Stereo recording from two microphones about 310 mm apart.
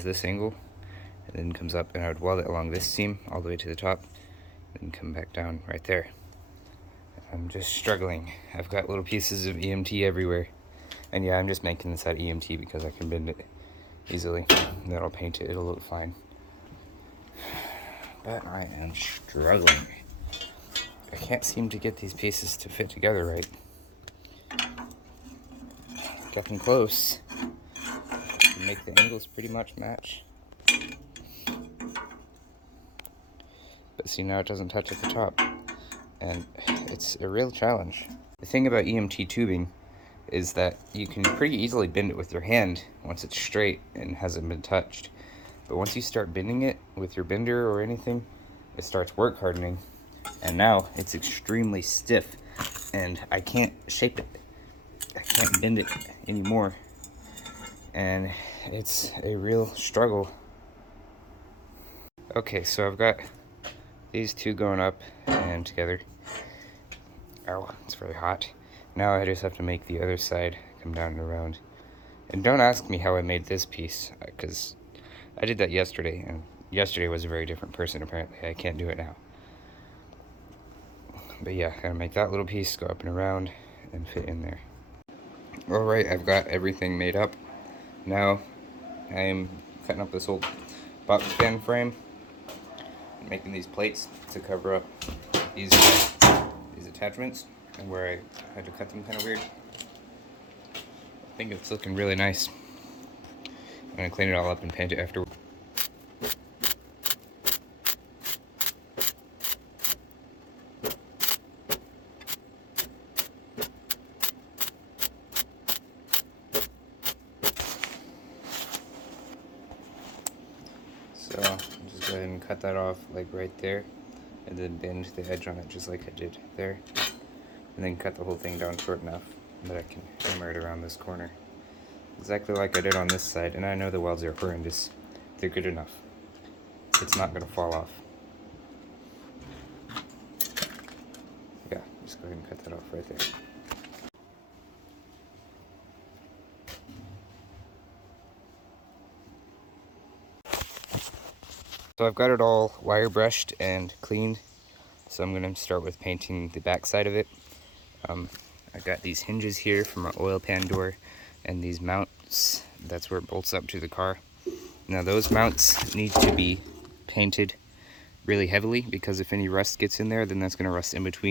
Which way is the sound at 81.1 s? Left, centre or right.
Centre.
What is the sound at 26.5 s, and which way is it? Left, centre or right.
Filing, centre.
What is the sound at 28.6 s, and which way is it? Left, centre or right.
Cutlery, centre.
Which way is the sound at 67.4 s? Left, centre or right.
Centre.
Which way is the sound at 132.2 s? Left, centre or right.
Centre.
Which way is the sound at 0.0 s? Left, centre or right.
Centre.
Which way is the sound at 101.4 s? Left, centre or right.
Centre.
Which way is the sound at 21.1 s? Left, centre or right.
Centre.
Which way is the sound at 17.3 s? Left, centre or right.
Centre.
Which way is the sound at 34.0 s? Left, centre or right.
Centre.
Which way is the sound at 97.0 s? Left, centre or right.
Centre.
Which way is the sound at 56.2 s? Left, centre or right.
Centre.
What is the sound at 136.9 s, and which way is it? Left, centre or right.
Speech, centre.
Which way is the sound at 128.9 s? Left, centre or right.
Centre.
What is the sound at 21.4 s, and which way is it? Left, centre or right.
Speech, centre.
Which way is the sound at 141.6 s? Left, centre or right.
Centre.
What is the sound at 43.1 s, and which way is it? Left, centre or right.
Speech, centre.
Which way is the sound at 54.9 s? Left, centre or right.
Centre.